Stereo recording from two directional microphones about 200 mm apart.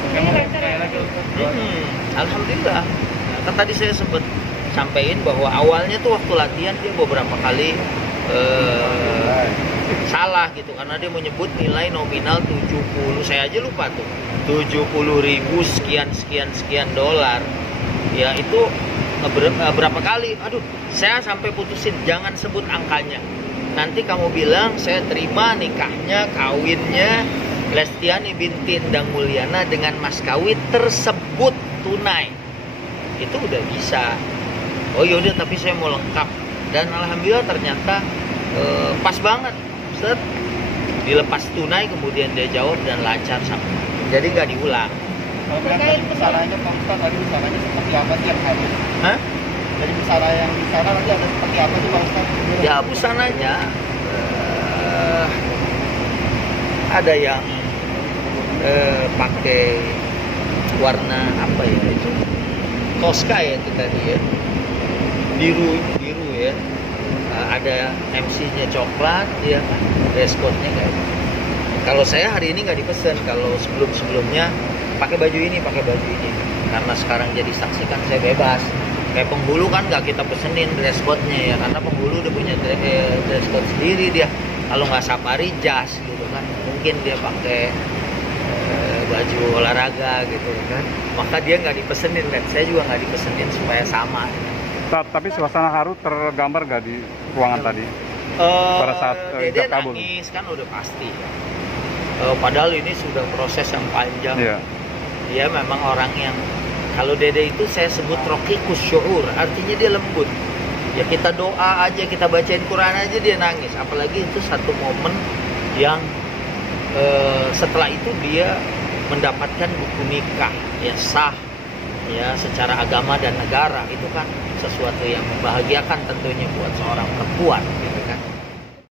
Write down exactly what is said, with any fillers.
Hmm, alhamdulillah. Kan tadi saya sempat sampaikan bahwa awalnya tuh waktu latihan dia beberapa kali eh, salah gitu karena dia menyebut nilai nominal tujuh puluh, saya aja lupa tuh, tujuh puluh ribu sekian sekian sekian dolar. Ya itu berapa kali, aduh saya sampai putusin jangan sebut angkanya. Nanti kamu bilang saya terima nikahnya, kawinnya Lestiani binti Endang Mulyana dengan mas kawin tersebut tunai. Itu udah bisa. Oh yaudah, tapi saya mau lengkap. Dan alhamdulillah ternyata e, pas banget. Set, dilepas tunai kemudian dia jawab dan lancar sampai. Jadi nggak diulang. Kalau berangkat busaranya Pak Ustaz, tadi busaranya seperti apa tiap hari? Hah? Dari busara yang di sana nanti ada seperti apa sih Pak Ustaz? Ya busananya uh, ada yang uh, pakai warna apa ya itu? Tosca ya itu tadi ya. Biru biru ya. Uh, ada M C-nya coklat ya kan. Dress code-nya kayak gitu. Kalau saya hari ini nggak dipesan, kalau sebelum-sebelumnya pakai baju ini, pakai baju ini. Karena sekarang jadi saksi kan saya bebas. Kayak penghulu kan nggak kita pesenin dress code-nya ya, karena penghulu udah punya dress code sendiri dia. Kalau nggak safari jas gitu kan, mungkin dia pakai eh, baju olahraga gitu kan. Maka dia nggak dipesenin, dan saya juga nggak dipesenin supaya sama. Tapi suasana haru tergambar nggak di ruangan ya. Tadi? Uh, Pada saat uh, Dede nangis kan udah pasti ya. Uh, padahal ini sudah proses yang panjang. Yeah. Dia memang orang yang, kalau Dede itu saya sebut rokikus syu'ur, artinya dia lembut. Ya kita doa aja, kita bacain Quran aja dia nangis. Apalagi itu satu momen yang uh, setelah itu dia mendapatkan buku nikah yang sah ya secara agama dan negara. Itu kan sesuatu yang membahagiakan tentunya buat seorang perempuan gitu kan.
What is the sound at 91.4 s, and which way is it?
Speech, 10° right (ahead or behind).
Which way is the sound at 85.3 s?
Centre (ahead or behind).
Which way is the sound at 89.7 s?
10° right (ahead or behind).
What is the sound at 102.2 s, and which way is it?
Speech, 10° right (ahead or behind).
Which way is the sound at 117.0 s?
10° right (ahead or behind).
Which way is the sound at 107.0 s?
5° right (ahead or behind).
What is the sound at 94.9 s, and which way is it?
Speech, 15° left (ahead or behind).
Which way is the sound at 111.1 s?
10° right (ahead or behind).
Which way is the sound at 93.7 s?
15° right (ahead or behind).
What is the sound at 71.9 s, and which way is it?
Speech, 5° right (ahead or behind).